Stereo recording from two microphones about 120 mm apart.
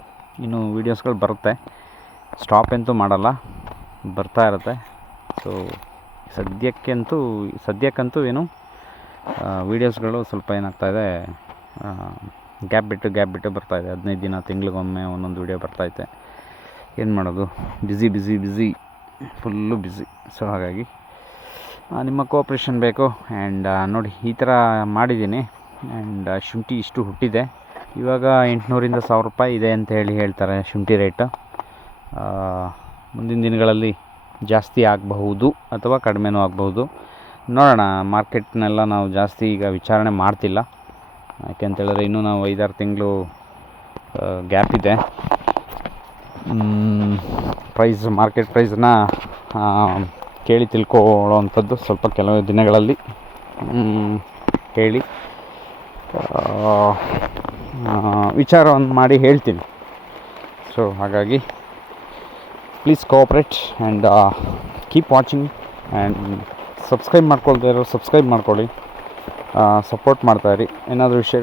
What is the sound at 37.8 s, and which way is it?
Speech, 20° left (ahead or behind).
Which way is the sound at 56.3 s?
30° left (ahead or behind).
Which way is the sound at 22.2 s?
20° left (ahead or behind).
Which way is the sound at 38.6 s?
30° left (ahead or behind).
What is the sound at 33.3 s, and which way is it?
Speech, 35° left (ahead or behind).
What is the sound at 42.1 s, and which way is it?
Speech, 50° left (ahead or behind).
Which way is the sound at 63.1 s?
40° left (ahead or behind).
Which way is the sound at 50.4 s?
35° left (ahead or behind).